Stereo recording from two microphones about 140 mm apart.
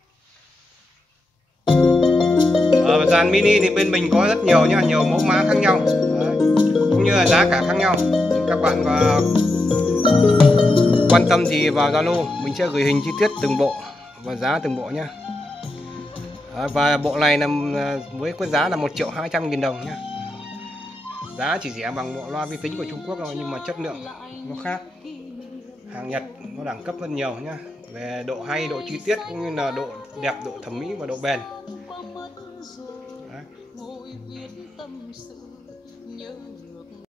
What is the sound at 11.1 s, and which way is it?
Speech, centre (ahead or behind).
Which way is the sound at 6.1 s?
5° right (ahead or behind).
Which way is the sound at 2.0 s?
Centre (ahead or behind).